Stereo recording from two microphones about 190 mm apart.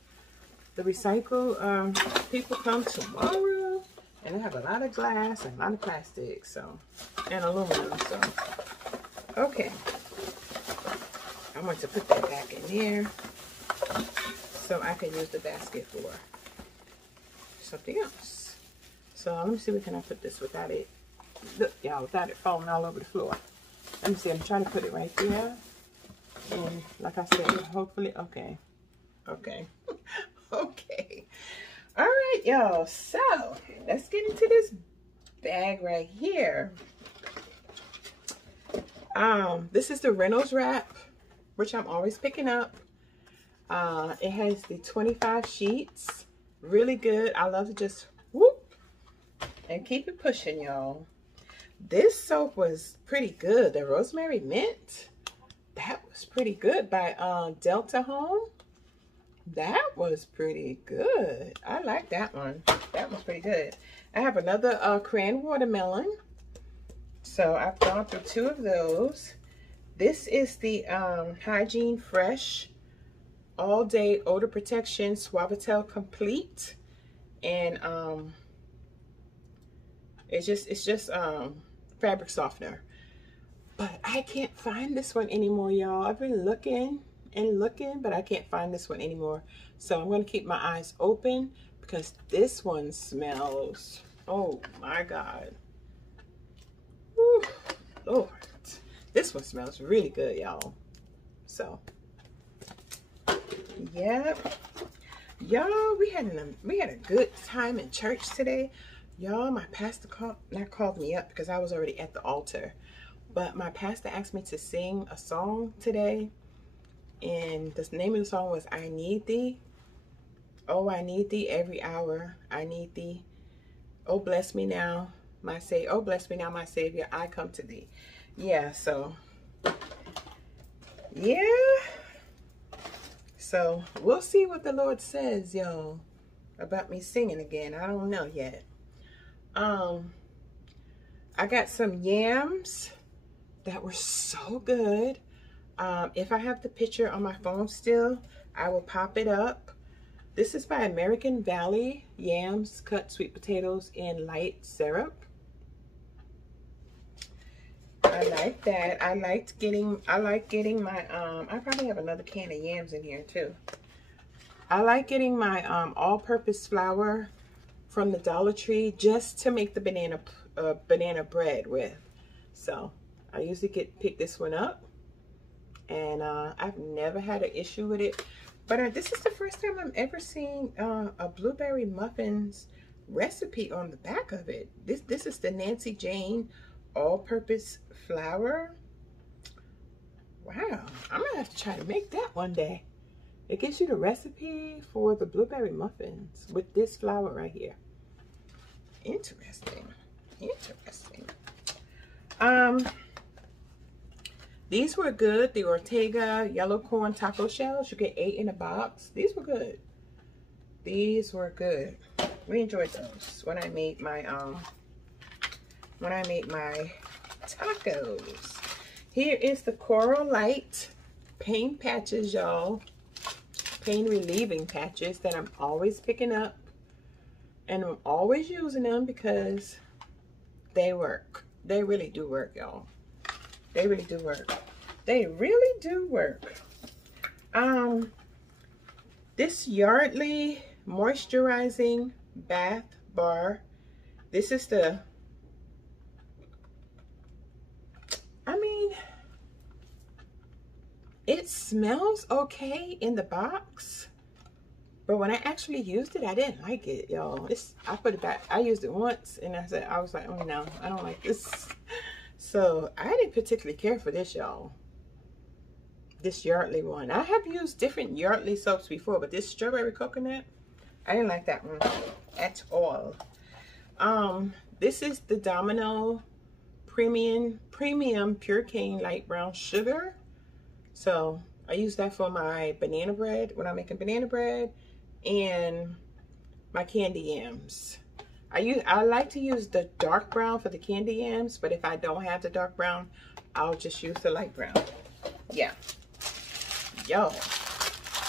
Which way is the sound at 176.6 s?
Centre (ahead or behind).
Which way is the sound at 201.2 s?
10° right (ahead or behind).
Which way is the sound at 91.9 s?
Centre (ahead or behind).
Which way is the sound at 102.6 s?
Centre (ahead or behind).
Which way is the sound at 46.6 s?
Centre (ahead or behind).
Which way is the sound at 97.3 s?
Centre (ahead or behind).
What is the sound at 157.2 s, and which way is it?
Scissors, centre (ahead or behind).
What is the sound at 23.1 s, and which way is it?
Speech, 15° left (ahead or behind).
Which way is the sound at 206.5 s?
5° right (ahead or behind).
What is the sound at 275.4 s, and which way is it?
Speech, centre (ahead or behind).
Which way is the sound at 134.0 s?
5° left (ahead or behind).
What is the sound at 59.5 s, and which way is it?
A woman's voice, 5° left (ahead or behind).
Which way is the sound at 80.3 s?
Centre (ahead or behind).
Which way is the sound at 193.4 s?
15° left (ahead or behind).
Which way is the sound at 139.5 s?
Centre (ahead or behind).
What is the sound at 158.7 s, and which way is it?
Speech, centre (ahead or behind).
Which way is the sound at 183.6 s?
Centre (ahead or behind).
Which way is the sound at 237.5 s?
10° right (ahead or behind).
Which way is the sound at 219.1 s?
5° right (ahead or behind).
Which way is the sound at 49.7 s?
5° right (ahead or behind).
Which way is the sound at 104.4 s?
15° right (ahead or behind).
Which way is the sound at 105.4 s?
5° right (ahead or behind).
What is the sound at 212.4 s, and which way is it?
Speech, 5° right (ahead or behind).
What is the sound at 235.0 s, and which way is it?
Speech, centre (ahead or behind).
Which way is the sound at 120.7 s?
5° right (ahead or behind).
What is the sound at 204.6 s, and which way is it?
Speech, centre (ahead or behind).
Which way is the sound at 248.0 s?
10° right (ahead or behind).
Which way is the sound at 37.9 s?
20° right (ahead or behind).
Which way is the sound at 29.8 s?
Centre (ahead or behind).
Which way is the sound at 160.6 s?
5° right (ahead or behind).